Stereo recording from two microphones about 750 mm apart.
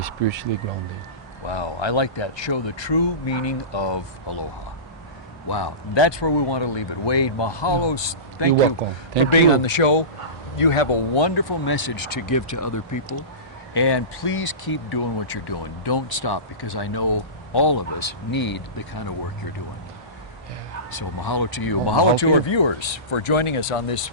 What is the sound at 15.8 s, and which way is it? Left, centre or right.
Speech, left.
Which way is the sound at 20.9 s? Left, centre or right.
Left.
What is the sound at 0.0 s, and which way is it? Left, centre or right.
Speech, right.